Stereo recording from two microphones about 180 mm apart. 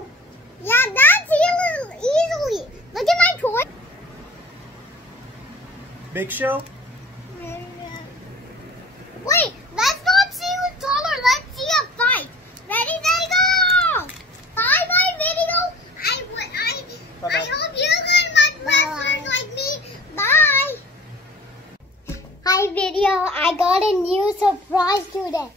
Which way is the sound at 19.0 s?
80° left.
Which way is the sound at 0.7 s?
10° left (ahead or behind).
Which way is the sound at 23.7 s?
5° right (ahead or behind).